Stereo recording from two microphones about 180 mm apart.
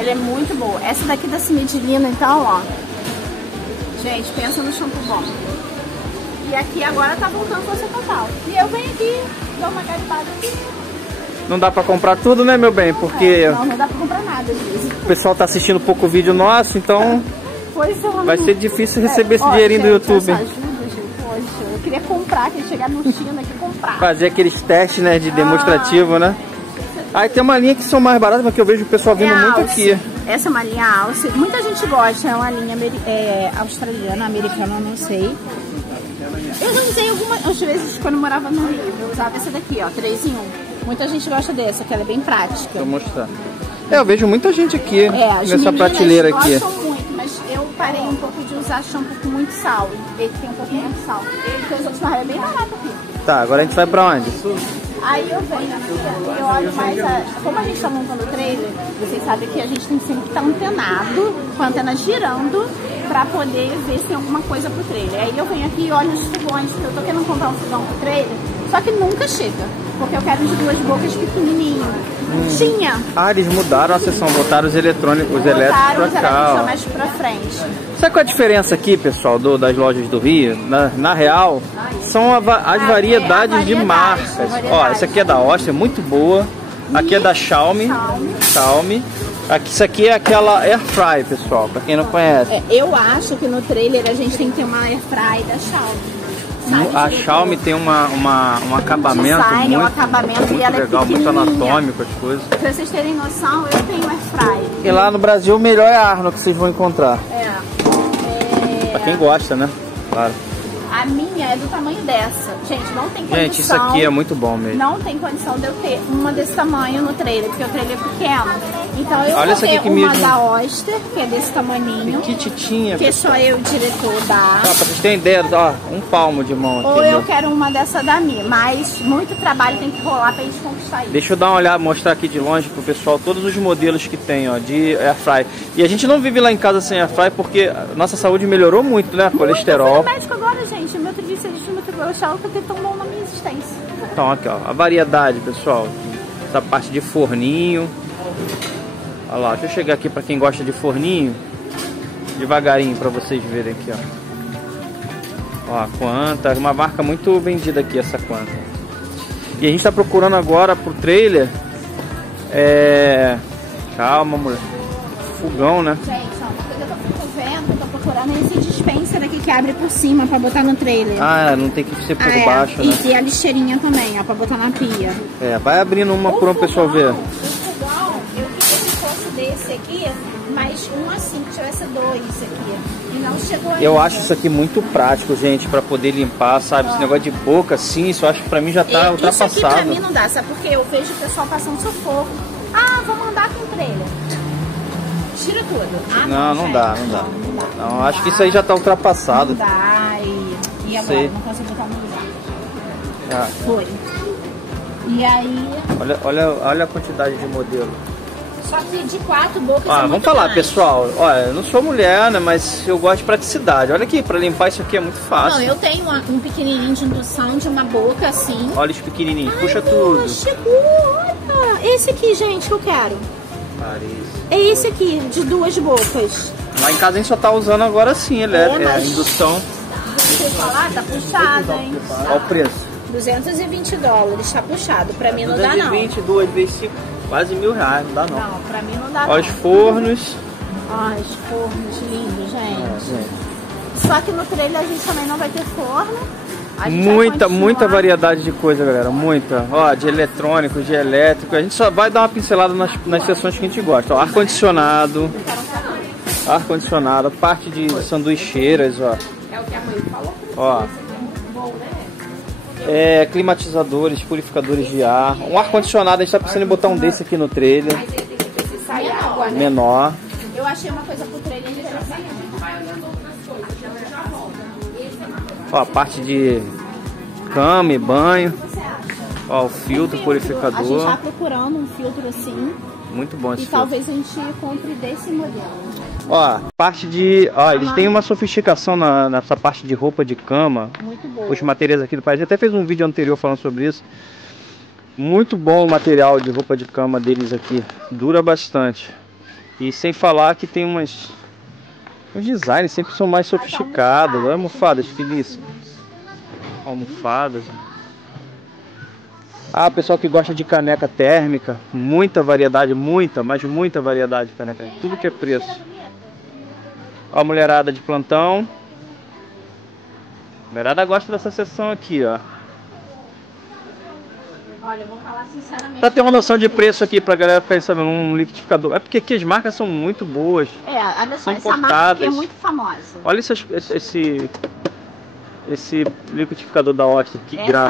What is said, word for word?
Ela é muito boa. Essa daqui da Smidlina, então, ó. Gente, pensa no shampoo bom. E aqui agora tá voltando força total. E eu venho aqui, dou uma garipada aqui. Não dá pra comprar tudo, né, meu bem? Porque... Não, não dá pra comprar nada, gente. O pessoal tá assistindo pouco vídeo nosso, então... Pois eu vai ser difícil receber é, esse ó, dinheirinho gente, do YouTube. Ajuda, gente. Poxa, eu queria comprar, queria chegar no China aqui e comprar. Fazer aqueles testes, né, de demonstrativo, ah, né? Aí tem uma linha que são mais baratas, mas que eu vejo o pessoal vindo é muito aqui. Essa é uma linha Alce. Muita gente gosta, é uma linha é, australiana, americana, não sei. Eu já usei algumas vezes quando eu morava no Rio. Eu usava essa daqui, ó, três em um. Muita gente gosta dessa, que ela é bem prática. Vou mostrar. É, eu vejo muita gente aqui, é, nessa prateleira aqui. Gostam muito, mas eu parei um pouco de usar shampoo com muito sal. Ele tem um pouco muito de sal. Porque os outros é bem barato aqui. Tá, agora a gente vai pra onde? Aí eu venho aqui, eu olho mais a... Como a gente tá montando o trailer, vocês sabem que a gente tem sempre que estar antenado, com a antena girando, pra poder ver se tem alguma coisa pro trailer. Aí eu venho aqui e olho os fogões, porque eu tô querendo comprar um fogão pro trailer, só que nunca chega, porque eu quero de duas bocas pequenininho. Hum. Tinha. Ah, eles mudaram a seção, botaram os eletrônicos, os elétricos pra os cá. Mais pra frente. Sabe qual é a diferença aqui, pessoal, do, das lojas do Rio? Na, na real, são a, as ah, variedades é, a variedade, de marcas. Variedade. Ó, essa aqui é da Ostra, muito boa. E aqui é da Xiaomi. Xiaomi. Xiaomi. Aqui, isso aqui é aquela Air Fry, pessoal, pra quem não conhece. É, eu acho que no trailer a gente tem que ter uma Air Fry da Xiaomi. A Xiaomi tem uma, uma, um acabamento design, muito, um acabamento muito e ela legal, é muito anatômico, as coisas. Pra vocês terem noção, eu tenho Air Fry. E lá no Brasil o melhor é a Arno que vocês vão encontrar. É. é... Pra quem gosta, né? Claro. A minha é do tamanho dessa. Gente, não tem condição. Gente, isso aqui é muito bom mesmo. Não tem condição de eu ter uma desse tamanho no trailer, porque o trailer é pequeno. Então eu Olha vou ter uma mesmo. da Oster, que é desse tamaninho. Que titinha. Que só eu, o diretor, dá. Ah, pra vocês terem ideia, ó, um palmo de mão aqui. Ou eu meu. quero uma dessa da minha, mas muito trabalho tem que rolar pra gente conquistar isso. Deixa eu dar uma olhada, mostrar aqui de longe pro pessoal todos os modelos que tem, ó, de Air Fry. E a gente não vive lá em casa sem Air Fry porque nossa saúde melhorou muito, né? Muito, colesterol. Eu fui no médico agora, gente. O meu triglicéridos muito eu achava que eu ter tão bom na minha existência. Então, aqui, ó, a variedade, pessoal. Essa parte de forninho. Olha lá, deixa eu chegar aqui pra quem gosta de forninho. Devagarinho pra vocês verem aqui, ó. Ó, a Quanta, uma marca muito vendida aqui, essa Quanta. E a gente tá procurando agora pro trailer. É... Calma, mulher. Fogão, né? Gente, ó, uma coisa que eu tô vendo, eu tô procurando esse dispenser aqui que abre por cima pra botar no trailer. Ah, não tem que ser por ah, baixo, é. né? E, e a lixeirinha também, ó, pra botar na pia. É, vai abrindo uma o por um pessoal ver. O fogão, eu queria que fosse desse aqui, mas um assim, que tivesse dois aqui. E não chegou ainda. Eu acho isso aqui muito prático, gente, pra poder limpar, sabe? Ó. Esse negócio de boca assim, isso eu acho que pra mim já tá e, ultrapassado. Isso aqui pra mim não dá, sabe? Porque eu vejo o pessoal passando sufoco. Ah, vou mandar com trailer. Tira tudo. Ah, não, não, não dá, não dá. Não, não dá. Não, não acho dá. que isso aí já tá ultrapassado. Não dá. E, e agora? Sei. Não consigo botar no lugar. Ah. Foi. E aí... Olha, olha, olha a quantidade de modelo. Só que de quatro bocas ah, é vamos falar, grande. Pessoal. Olha, eu não sou mulher, né? Mas eu gosto de praticidade. Olha aqui, pra limpar isso aqui é muito fácil. Não, eu tenho uma, um pequenininho de indução de uma boca assim. Olha esse pequenininho, Ai, puxa tudo. Chegou, olha. Esse aqui, gente, que eu quero. Parece. É esse aqui, de duas bocas. Lá em casa a gente só tá usando agora sim, ele é, é, é indução. Deixa eu falar, tá puxado, hein? Olha o preço. duzentos e vinte dólares, tá puxado. Pra mim não dá não. duzentos e vinte, duas vezes cinco, quase mil reais, não dá não. Não, pra mim não dá não. Olha os fornos. Olha os fornos lindos, gente. É, gente. Só que no trailer a gente também não vai ter forno. Muita, muita variedade de coisa, galera, muita. Ó, de eletrônico, de elétrico. A gente só vai dar uma pincelada nas, nas seções que a gente gosta. Ó, ar-condicionado. Ar-condicionado, parte de sanduicheiras, ó. É o que a mãe falou. Ó. É, climatizadores, purificadores de ar. Um ar-condicionado, a gente tá pensando em botar um desse aqui no trailer. Mas ele tem que ter se sair água, né? Menor. Eu achei uma coisa pro trailer interessante. Ó, a parte de cama e banho. Ó, o filtro purificador. A gente tá procurando um filtro assim. Muito bom esse filtro. E talvez a gente compre desse modelo. Ó, parte de... Ó, eles têm uma sofisticação na, nessa parte de roupa de cama. Muito boa. Os materiais aqui do país. Até fez um vídeo anterior falando sobre isso. Muito bom o material de roupa de cama deles aqui. Dura bastante. E sem falar que tem umas... Os designs sempre são mais sofisticados. Olha almofadas, finíssimas. Almofadas. Ah, o pessoal que gosta de caneca térmica. Muita variedade, muita, mas muita variedade de caneca. Tudo que é preço. Ó, a mulherada de plantão. A mulherada gosta dessa seção aqui, ó. Olha, eu vou falar sinceramente. Pra ter uma noção de preço aqui, pra galera pensar num liquidificador. É porque aqui as marcas são muito boas. É, olha só, essa marca aqui é muito famosa. Olha esse, esse, esse liquidificador da Oster, que graça.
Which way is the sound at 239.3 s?
5° right (ahead or behind).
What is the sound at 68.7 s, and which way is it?
Speech, centre (ahead or behind).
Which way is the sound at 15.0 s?
10° right (ahead or behind).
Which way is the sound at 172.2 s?
50° right (ahead or behind).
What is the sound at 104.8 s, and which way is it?
Speech, 10° right (ahead or behind).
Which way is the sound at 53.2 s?
15° right (ahead or behind).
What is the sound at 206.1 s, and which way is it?
Speech, 15° right (ahead or behind).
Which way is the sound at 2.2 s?
15° left (ahead or behind).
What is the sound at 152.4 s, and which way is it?
Speech, 5° right (ahead or behind).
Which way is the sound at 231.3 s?
10° right (ahead or behind).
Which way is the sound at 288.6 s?
20° right (ahead or behind).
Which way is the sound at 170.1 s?
50° right (ahead or behind).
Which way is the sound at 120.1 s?
25° right (ahead or behind).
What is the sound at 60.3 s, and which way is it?
A woman's voice, 5° right (ahead or behind).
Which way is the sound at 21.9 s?
5° right (ahead or behind).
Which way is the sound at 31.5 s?
15° right (ahead or behind).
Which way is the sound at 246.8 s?
10° right (ahead or behind).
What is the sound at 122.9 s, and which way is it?
Speech, 75° right (ahead or behind).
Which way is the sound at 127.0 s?
20° right (ahead or behind).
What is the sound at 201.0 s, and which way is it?
Speech, 10° right (ahead or behind).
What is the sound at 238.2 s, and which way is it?
Speech, 20° right (ahead or behind).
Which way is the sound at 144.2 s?
10° right (ahead or behind).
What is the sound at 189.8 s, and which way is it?
A woman's voice, 75° right (ahead or behind).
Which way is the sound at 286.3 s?
20° right (ahead or behind).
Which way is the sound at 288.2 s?
Centre (ahead or behind).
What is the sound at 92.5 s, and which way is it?
A woman's voice, 30° right (ahead or behind).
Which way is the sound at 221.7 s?
45° right (ahead or behind).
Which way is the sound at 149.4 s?
Centre (ahead or behind).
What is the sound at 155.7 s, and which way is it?
Speech, 5° right (ahead or behind).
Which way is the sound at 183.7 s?
15° right (ahead or behind).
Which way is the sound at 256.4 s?
10° right (ahead or behind).